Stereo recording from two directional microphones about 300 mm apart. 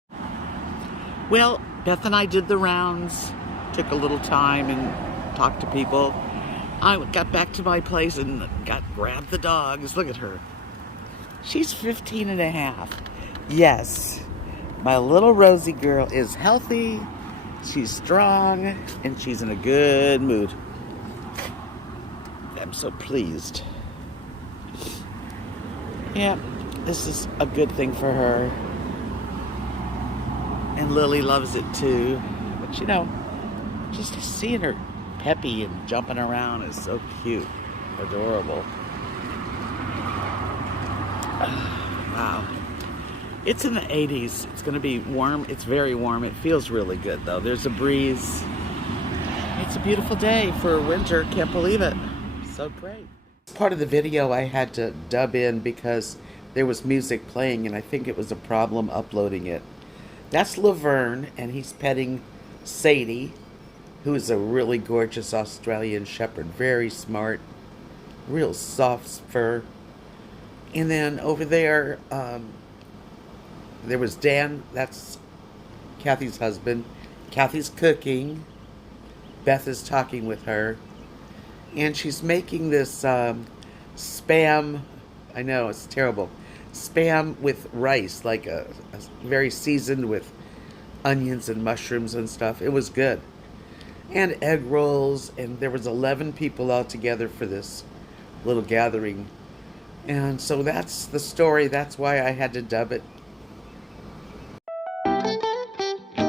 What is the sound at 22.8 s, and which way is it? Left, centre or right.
Speech, centre.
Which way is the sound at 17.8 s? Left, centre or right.
Left.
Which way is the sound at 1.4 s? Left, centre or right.
Centre.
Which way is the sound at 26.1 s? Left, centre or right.
Left.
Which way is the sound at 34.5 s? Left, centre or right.
Left.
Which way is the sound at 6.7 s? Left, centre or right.
Centre.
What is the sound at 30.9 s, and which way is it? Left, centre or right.
Speech, centre.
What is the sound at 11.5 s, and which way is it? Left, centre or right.
Speech, left.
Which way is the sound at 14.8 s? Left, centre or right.
Left.